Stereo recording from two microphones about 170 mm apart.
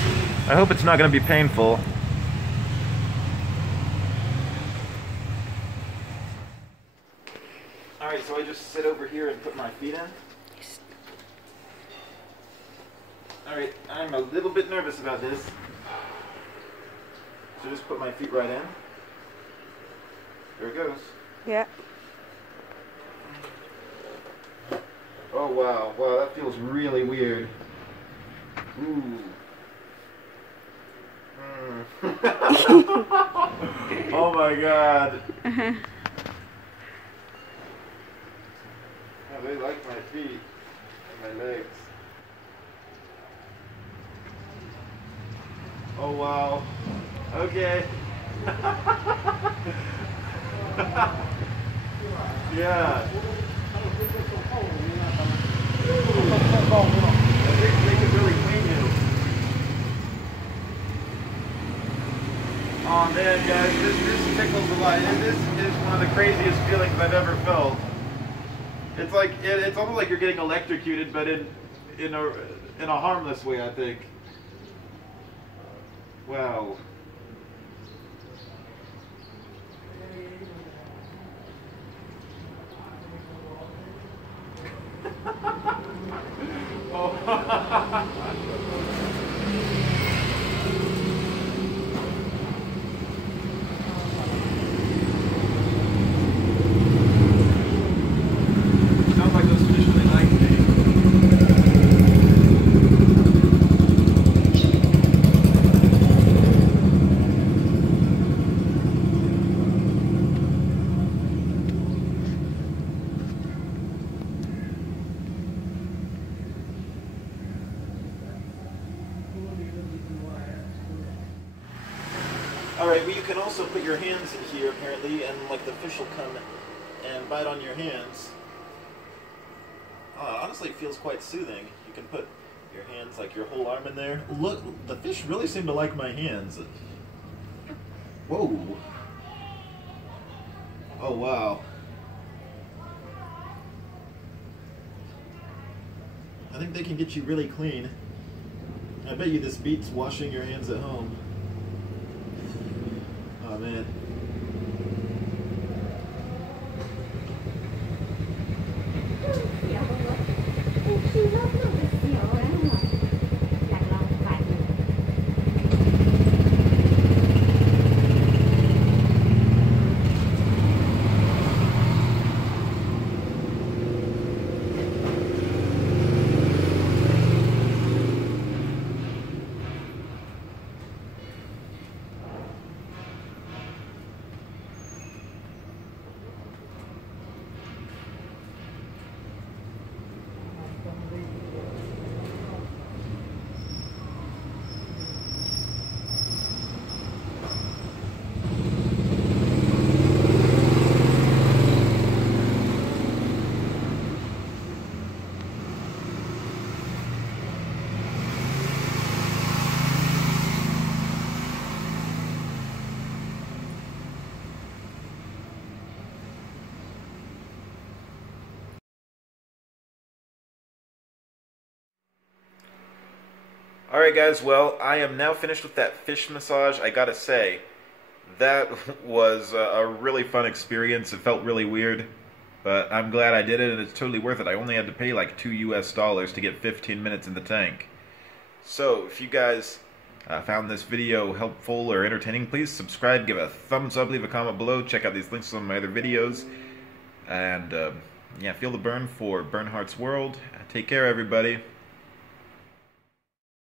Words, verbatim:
I hope it's not going to be painful. Alright, so I just sit over here and put my feet in. Alright, I'm a little bit nervous about this. So just put my feet right in. There it goes. Yeah. Oh wow, wow, that feels really weird. Ooh. Mm. Oh my god. Uh-huh. Oh, they like my feet and my legs. Oh wow. Okay. Yeah. I think they could really clean you. Oh man, guys, this, this tickles a lot. And this is one of the craziest feelings I've ever felt. It's like it, it's almost like you're getting electrocuted, but in in a in a harmless way, I think. Wow. Oh. Sounds like those fish really like me. Alright, well you can also put your hands here apparently, and like the fish will come and bite on your hands. Uh, honestly, it feels quite soothing. You can put your hands, like your whole arm in there. Look, the fish really seem to like my hands. Whoa. Oh wow. I think they can get you really clean. I bet you this beats washing your hands at home. Oh man. Alright guys, well, I am now finished with that fish massage. I gotta say, that was a really fun experience. It felt really weird, but I'm glad I did it, and it's totally worth it. I only had to pay like two U S dollars to get fifteen minutes in the tank. So, if you guys uh, found this video helpful or entertaining, please subscribe, give a thumbs up, leave a comment below, check out these links on my other videos, and uh, yeah, feel the burn for Bernhardt's World. Take care, everybody.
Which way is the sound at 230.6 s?
15° left (ahead or behind).